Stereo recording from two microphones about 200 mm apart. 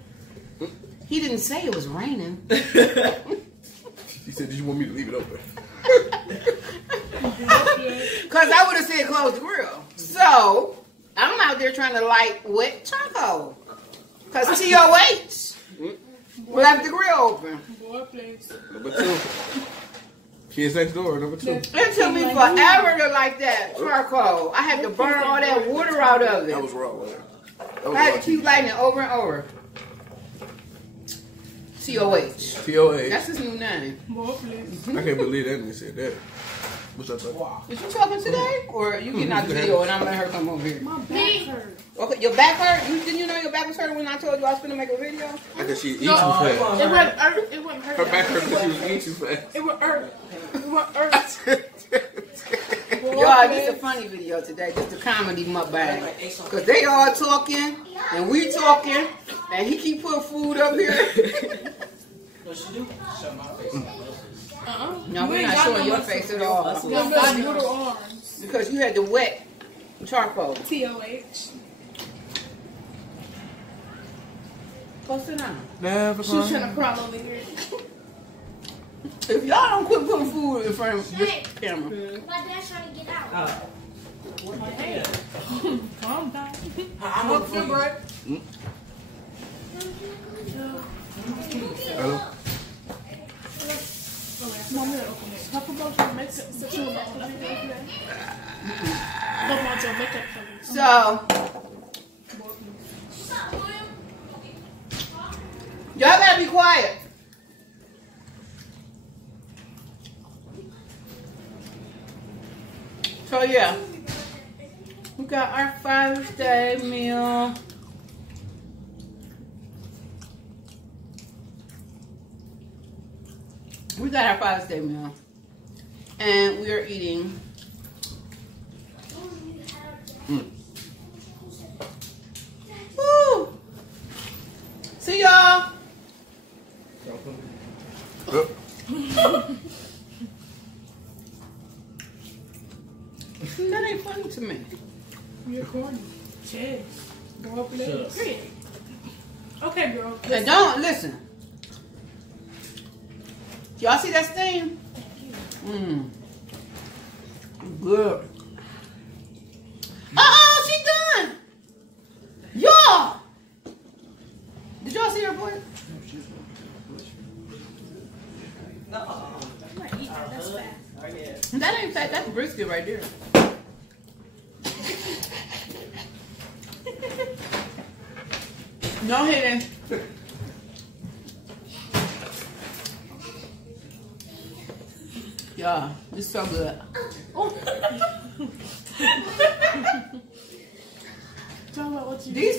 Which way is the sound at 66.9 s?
20° right (ahead or behind).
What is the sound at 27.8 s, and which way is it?
A woman's voice, 5° left (ahead or behind).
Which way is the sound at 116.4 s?
10° left (ahead or behind).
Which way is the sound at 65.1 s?
5° left (ahead or behind).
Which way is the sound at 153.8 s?
Centre (ahead or behind).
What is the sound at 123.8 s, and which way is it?
Speech, 5° left (ahead or behind).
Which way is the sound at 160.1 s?
5° left (ahead or behind).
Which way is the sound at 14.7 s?
5° left (ahead or behind).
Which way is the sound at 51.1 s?
Centre (ahead or behind).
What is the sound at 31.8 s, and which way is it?
A woman's voice, 5° left (ahead or behind).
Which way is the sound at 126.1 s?
5° left (ahead or behind).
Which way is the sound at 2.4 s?
65° left (ahead or behind).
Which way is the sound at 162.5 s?
5° left (ahead or behind).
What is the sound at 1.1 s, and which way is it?
A man's voice, 5° left (ahead or behind).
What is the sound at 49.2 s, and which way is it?
A man's voice, 10° right (ahead or behind).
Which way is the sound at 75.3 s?
5° left (ahead or behind).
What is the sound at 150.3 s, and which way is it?
A woman's voice, centre (ahead or behind).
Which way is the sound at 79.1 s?
Centre (ahead or behind).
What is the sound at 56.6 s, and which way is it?
A man's voice, 5° left (ahead or behind).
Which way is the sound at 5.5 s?
5° left (ahead or behind).